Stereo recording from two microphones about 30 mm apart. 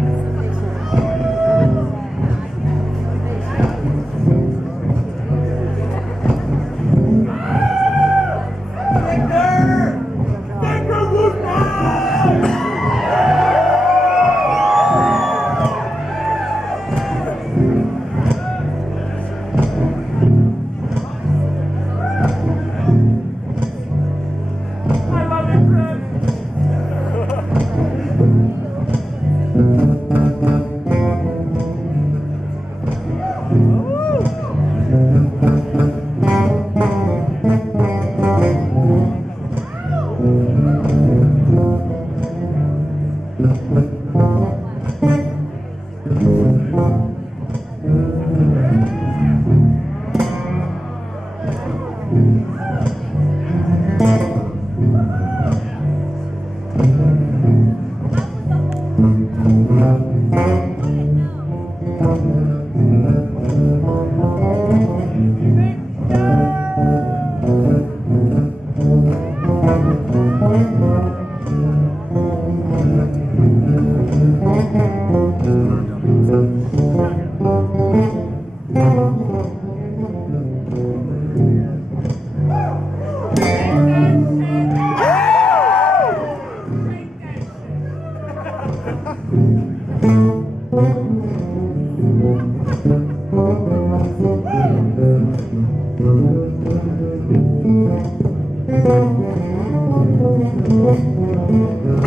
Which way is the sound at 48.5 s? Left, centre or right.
Centre.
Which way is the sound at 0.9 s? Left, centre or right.
Centre.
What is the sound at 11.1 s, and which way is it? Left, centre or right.
Music, centre.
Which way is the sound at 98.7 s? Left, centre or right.
Centre.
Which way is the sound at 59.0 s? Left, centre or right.
Centre.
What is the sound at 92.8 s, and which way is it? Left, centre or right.
Music, centre.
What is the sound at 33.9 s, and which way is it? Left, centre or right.
Music, left.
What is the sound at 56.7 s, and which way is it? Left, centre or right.
Music, centre.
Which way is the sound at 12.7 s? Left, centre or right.
Centre.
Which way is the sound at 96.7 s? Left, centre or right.
Centre.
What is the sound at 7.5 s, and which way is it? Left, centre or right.
Music, centre.